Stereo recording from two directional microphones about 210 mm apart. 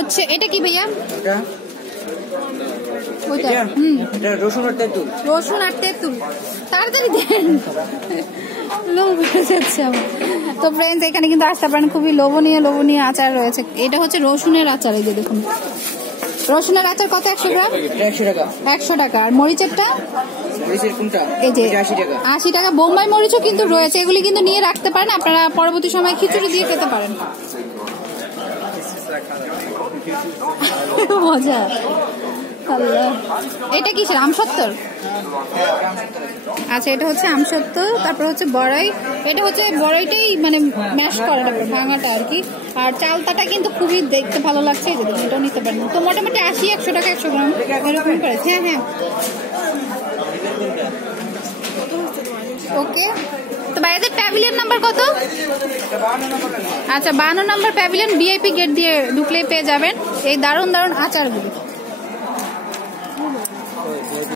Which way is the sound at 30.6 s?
20° left (ahead or behind).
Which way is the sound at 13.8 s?
35° left (ahead or behind).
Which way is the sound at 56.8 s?
5° right (ahead or behind).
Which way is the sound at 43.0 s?
30° right (ahead or behind).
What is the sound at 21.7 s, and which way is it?
A woman's voice, 50° right (ahead or behind).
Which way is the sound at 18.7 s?
25° left (ahead or behind).